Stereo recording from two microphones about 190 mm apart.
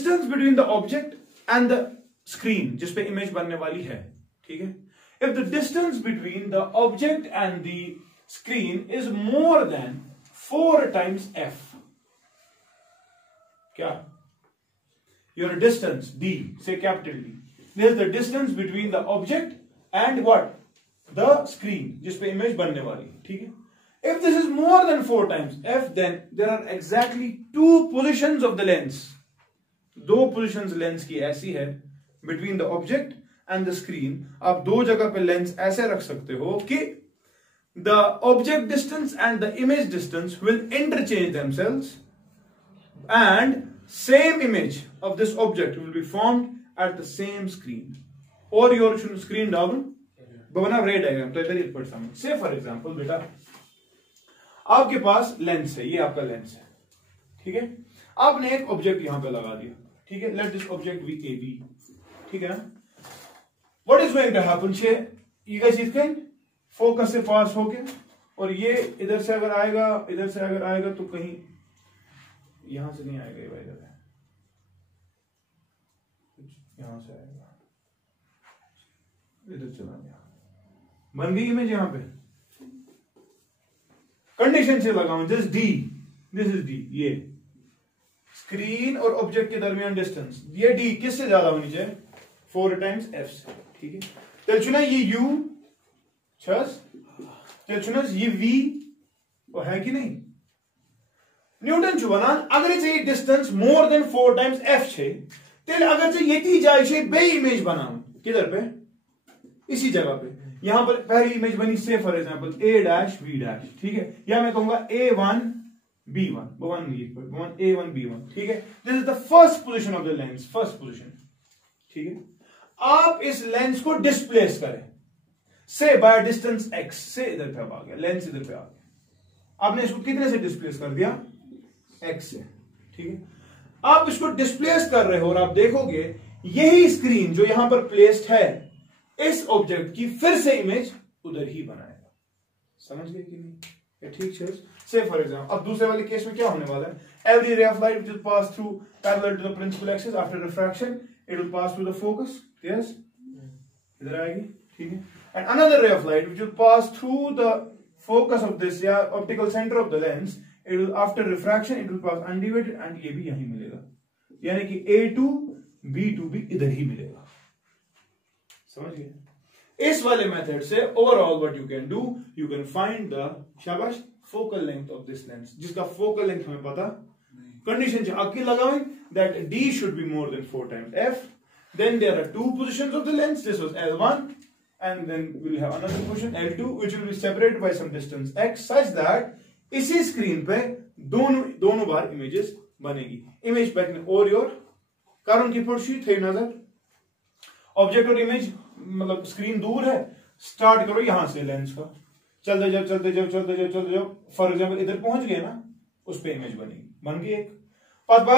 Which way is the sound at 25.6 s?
35° left (ahead or behind).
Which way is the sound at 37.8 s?
Centre (ahead or behind).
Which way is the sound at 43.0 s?
Centre (ahead or behind).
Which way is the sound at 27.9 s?
5° left (ahead or behind).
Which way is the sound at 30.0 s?
Centre (ahead or behind).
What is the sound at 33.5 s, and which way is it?
A man's voice, 5° right (ahead or behind).